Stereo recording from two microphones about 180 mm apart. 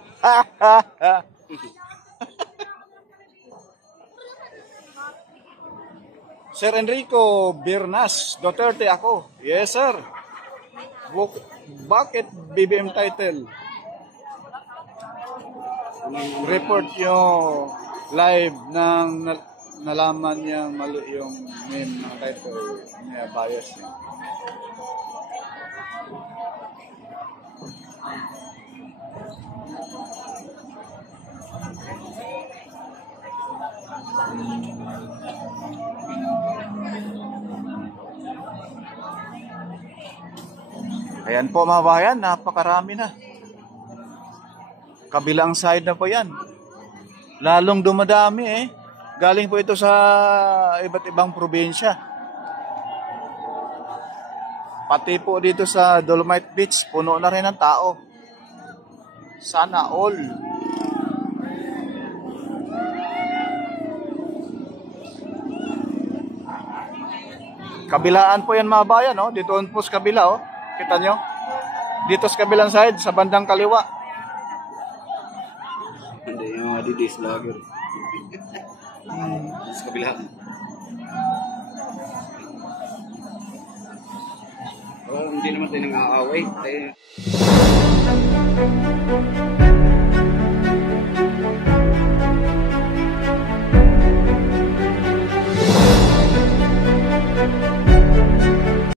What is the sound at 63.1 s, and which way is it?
Music, 5° right (ahead or behind).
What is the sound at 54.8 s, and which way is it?
A man's voice, 30° right (ahead or behind).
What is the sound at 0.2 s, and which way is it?
Speech, 20° right (ahead or behind).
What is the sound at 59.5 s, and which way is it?
Speech, 20° right (ahead or behind).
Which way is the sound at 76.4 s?
50° left (ahead or behind).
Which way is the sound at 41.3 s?
20° right (ahead or behind).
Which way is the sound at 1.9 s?
35° right (ahead or behind).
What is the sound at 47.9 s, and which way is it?
A man's voice, 25° right (ahead or behind).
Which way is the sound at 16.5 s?
30° right (ahead or behind).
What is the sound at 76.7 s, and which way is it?
Music, 45° left (ahead or behind).